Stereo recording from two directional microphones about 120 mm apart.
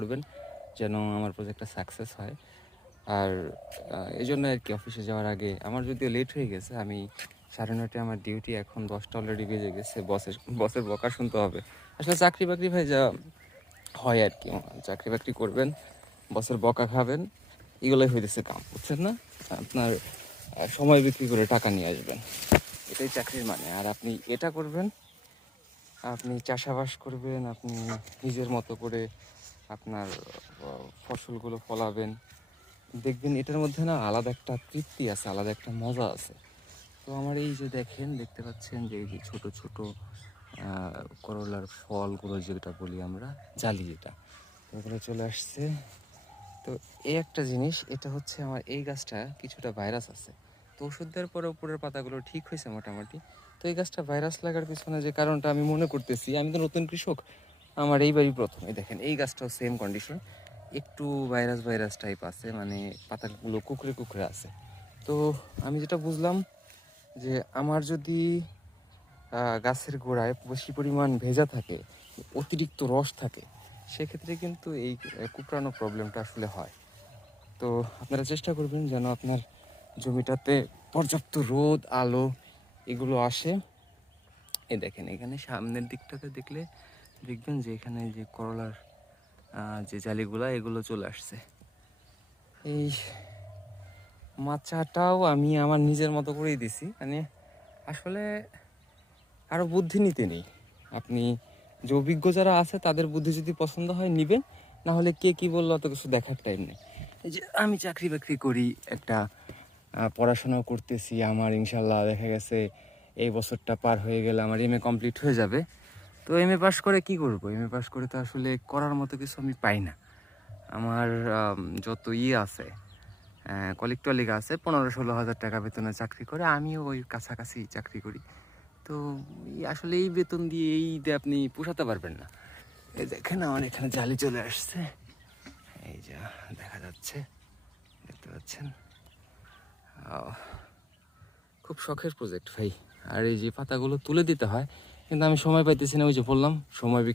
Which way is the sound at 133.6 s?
50° left (ahead or behind).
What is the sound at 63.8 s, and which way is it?
Speech, 50° left (ahead or behind).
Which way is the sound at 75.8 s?
25° left (ahead or behind).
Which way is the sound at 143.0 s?
40° left (ahead or behind).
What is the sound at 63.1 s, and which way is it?
Speech, 30° left (ahead or behind).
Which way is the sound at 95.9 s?
40° left (ahead or behind).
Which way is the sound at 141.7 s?
35° left (ahead or behind).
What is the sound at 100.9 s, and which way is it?
Speech, 60° left (ahead or behind).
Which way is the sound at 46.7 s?
45° left (ahead or behind).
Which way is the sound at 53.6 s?
40° left (ahead or behind).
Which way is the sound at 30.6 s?
40° left (ahead or behind).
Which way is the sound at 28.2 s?
50° left (ahead or behind).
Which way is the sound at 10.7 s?
15° left (ahead or behind).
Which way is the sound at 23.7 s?
45° left (ahead or behind).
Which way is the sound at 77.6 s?
40° left (ahead or behind).